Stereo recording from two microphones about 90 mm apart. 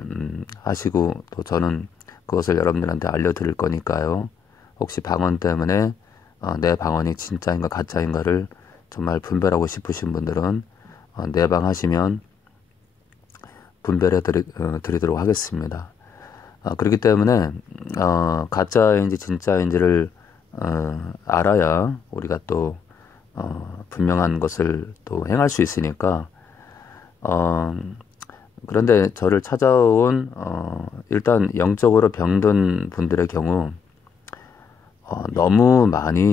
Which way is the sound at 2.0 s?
40° left (ahead or behind).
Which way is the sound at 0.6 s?
40° left (ahead or behind).